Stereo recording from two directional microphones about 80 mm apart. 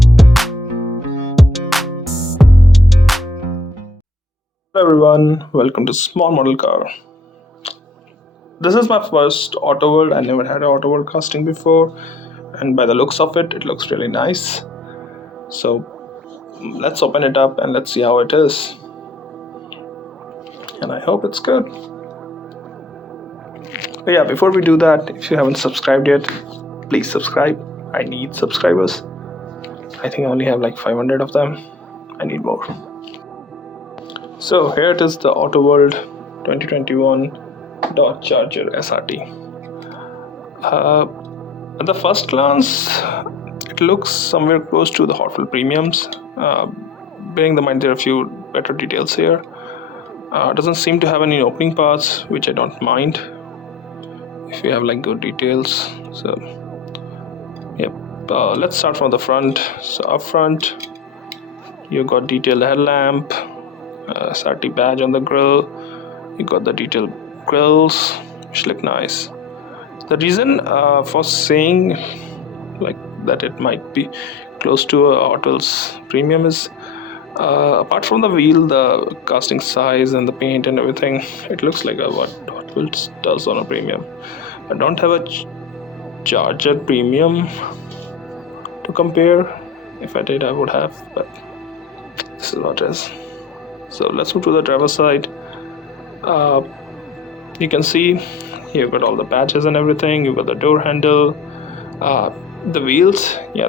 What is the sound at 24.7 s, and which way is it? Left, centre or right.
Speech, centre.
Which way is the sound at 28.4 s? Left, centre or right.
Centre.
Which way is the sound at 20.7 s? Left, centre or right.
Left.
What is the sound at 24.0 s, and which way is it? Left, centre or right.
Speech, left.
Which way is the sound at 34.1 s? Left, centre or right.
Left.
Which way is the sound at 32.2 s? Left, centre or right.
Left.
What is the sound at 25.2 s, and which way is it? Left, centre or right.
Speech, centre.